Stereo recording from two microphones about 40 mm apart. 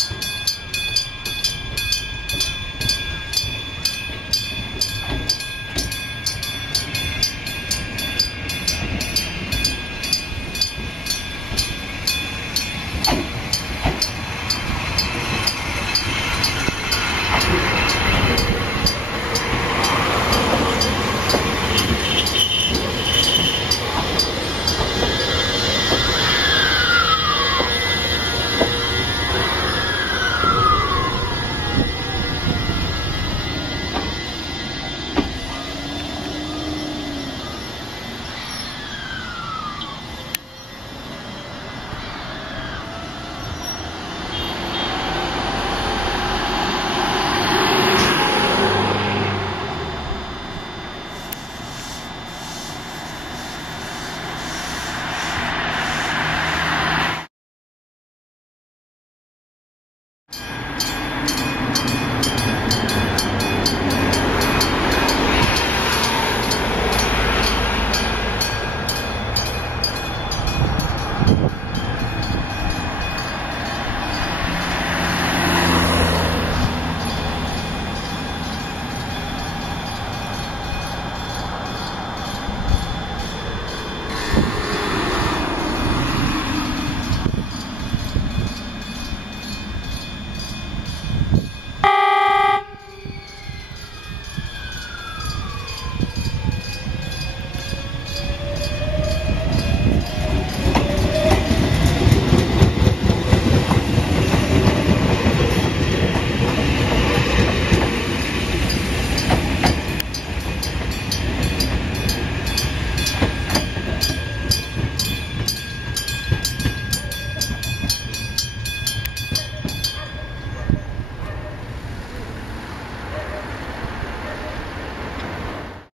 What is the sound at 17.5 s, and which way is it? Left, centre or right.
Train, right.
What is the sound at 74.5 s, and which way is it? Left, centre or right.
Vehicle, right.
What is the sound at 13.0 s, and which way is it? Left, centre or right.
Train, left.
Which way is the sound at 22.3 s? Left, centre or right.
Right.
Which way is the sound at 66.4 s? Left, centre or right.
Left.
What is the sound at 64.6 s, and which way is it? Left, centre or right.
Vehicle, centre.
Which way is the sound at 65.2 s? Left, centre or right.
Left.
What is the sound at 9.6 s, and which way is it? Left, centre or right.
Vehicle, centre.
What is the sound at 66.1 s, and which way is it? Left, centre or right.
Vehicle, left.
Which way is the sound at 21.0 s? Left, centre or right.
Right.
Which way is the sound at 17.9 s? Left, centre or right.
Right.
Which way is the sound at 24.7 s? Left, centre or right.
Centre.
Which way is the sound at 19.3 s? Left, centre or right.
Centre.